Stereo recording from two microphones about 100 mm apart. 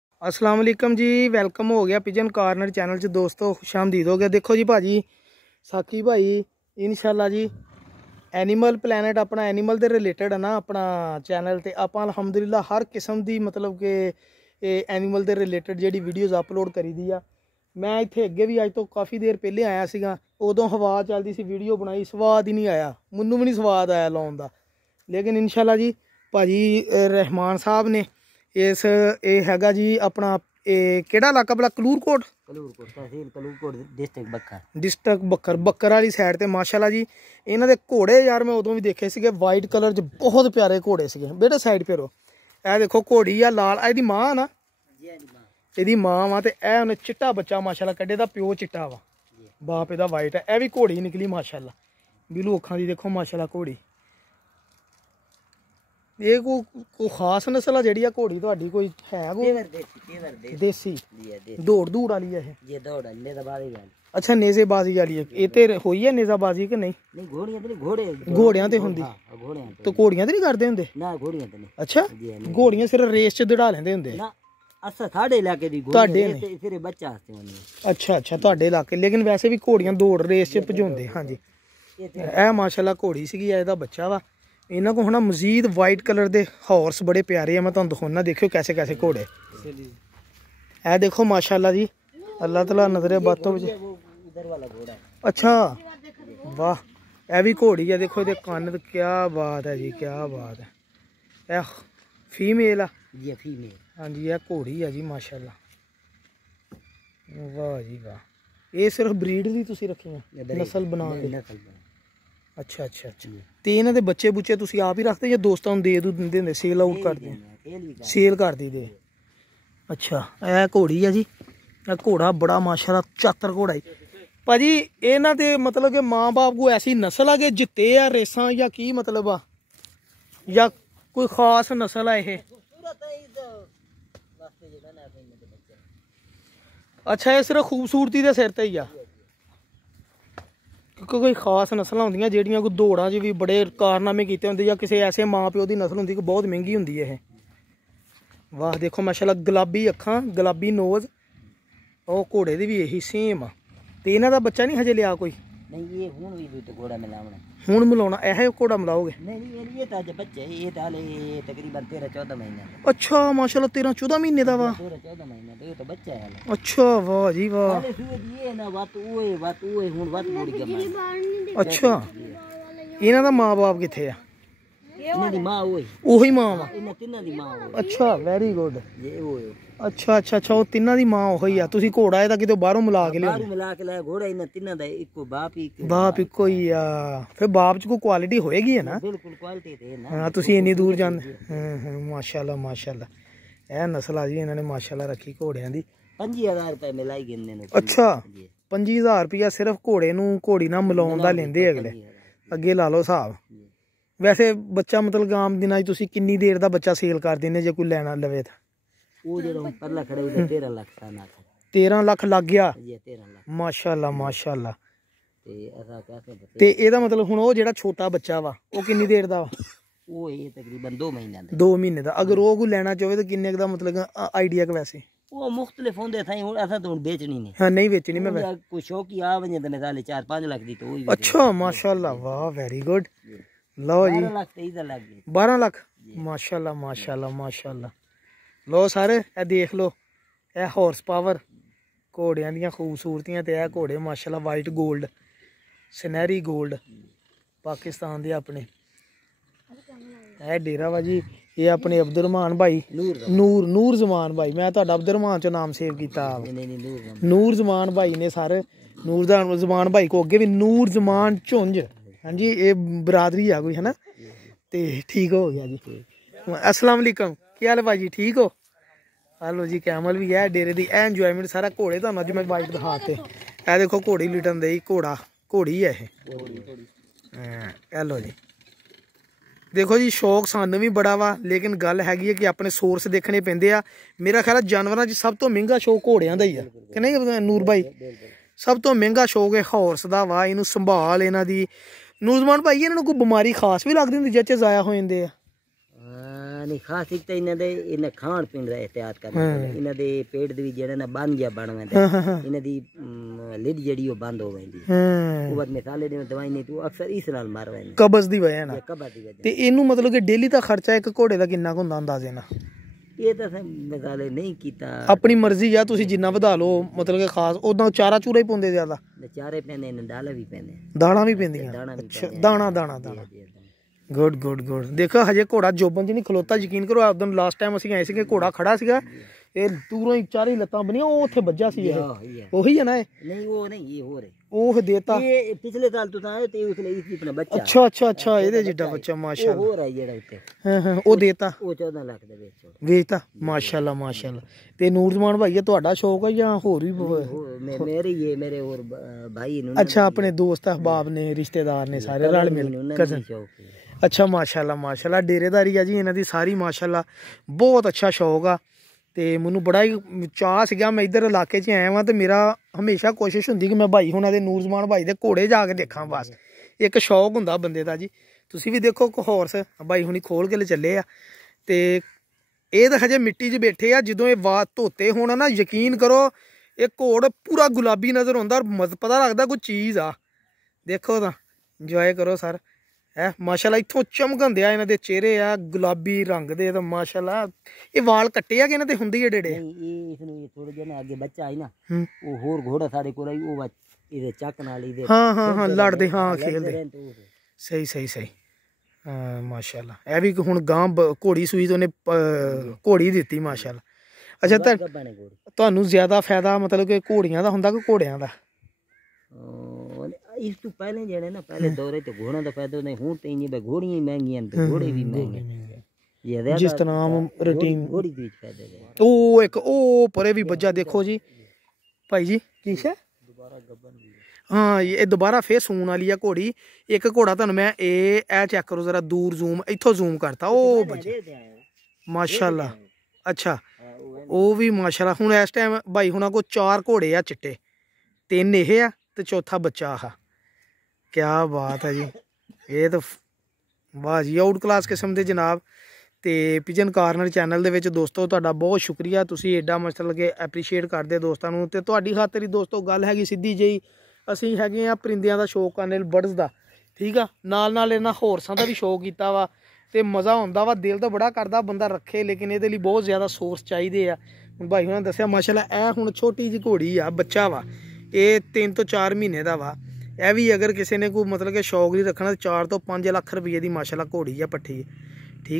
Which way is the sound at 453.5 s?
90° left.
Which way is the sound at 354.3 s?
30° left (ahead or behind).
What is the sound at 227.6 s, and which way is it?
Speech, 25° left (ahead or behind).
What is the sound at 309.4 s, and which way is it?
Speech, 15° right (ahead or behind).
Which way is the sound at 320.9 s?
30° left (ahead or behind).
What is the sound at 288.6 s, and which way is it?
Speech, 5° left (ahead or behind).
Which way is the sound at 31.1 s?
15° left (ahead or behind).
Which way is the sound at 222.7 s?
25° left (ahead or behind).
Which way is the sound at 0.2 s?
10° left (ahead or behind).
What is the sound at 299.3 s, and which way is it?
Speech, 35° left (ahead or behind).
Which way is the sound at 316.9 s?
Centre (ahead or behind).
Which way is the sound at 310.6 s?
30° left (ahead or behind).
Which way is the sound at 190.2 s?
20° left (ahead or behind).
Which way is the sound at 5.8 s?
45° right (ahead or behind).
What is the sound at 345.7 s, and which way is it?
Speech, 50° left (ahead or behind).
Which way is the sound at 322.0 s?
30° left (ahead or behind).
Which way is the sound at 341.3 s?
30° left (ahead or behind).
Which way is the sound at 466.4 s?
15° left (ahead or behind).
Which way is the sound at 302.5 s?
Centre (ahead or behind).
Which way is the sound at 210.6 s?
20° right (ahead or behind).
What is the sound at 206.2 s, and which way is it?
Speech, 30° left (ahead or behind).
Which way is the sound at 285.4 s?
15° right (ahead or behind).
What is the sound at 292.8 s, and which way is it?
Speech, 10° left (ahead or behind).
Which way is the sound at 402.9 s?
20° left (ahead or behind).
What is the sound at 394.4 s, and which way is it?
Speech, 45° right (ahead or behind).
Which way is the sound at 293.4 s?
Centre (ahead or behind).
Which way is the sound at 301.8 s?
30° left (ahead or behind).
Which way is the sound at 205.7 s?
45° left (ahead or behind).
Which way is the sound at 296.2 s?
5° left (ahead or behind).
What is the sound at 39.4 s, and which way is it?
Speech, 45° left (ahead or behind).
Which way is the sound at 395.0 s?
35° left (ahead or behind).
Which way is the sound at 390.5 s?
90° right.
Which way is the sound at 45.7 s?
30° left (ahead or behind).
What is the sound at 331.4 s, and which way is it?
Speech, 90° left.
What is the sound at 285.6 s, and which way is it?
Speech, 35° right (ahead or behind).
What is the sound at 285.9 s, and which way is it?
Speech, 45° right (ahead or behind).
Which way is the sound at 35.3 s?
50° left (ahead or behind).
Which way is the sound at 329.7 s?
45° left (ahead or behind).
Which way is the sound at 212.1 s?
20° left (ahead or behind).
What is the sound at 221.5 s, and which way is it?
Speech, 25° left (ahead or behind).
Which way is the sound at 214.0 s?
20° left (ahead or behind).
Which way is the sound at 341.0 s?
15° left (ahead or behind).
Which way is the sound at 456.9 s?
15° right (ahead or behind).